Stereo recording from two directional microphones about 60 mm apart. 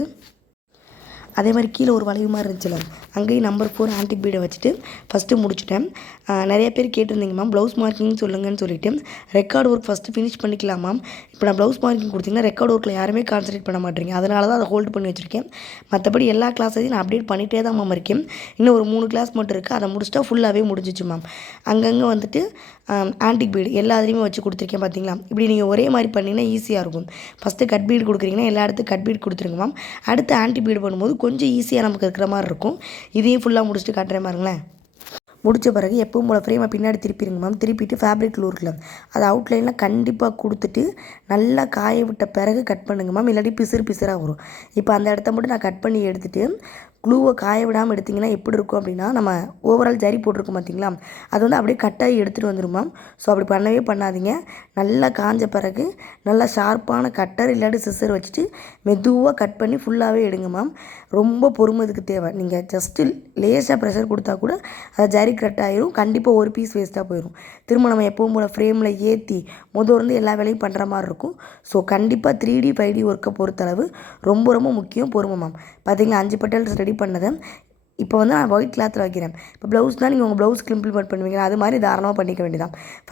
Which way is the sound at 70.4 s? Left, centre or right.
Left.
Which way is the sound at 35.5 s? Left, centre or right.
Left.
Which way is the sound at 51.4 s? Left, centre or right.
Left.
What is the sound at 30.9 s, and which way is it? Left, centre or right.
Speech, centre.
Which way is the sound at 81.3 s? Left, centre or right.
Left.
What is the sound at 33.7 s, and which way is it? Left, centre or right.
Speech, centre.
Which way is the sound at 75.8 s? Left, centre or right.
Left.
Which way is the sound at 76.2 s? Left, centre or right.
Left.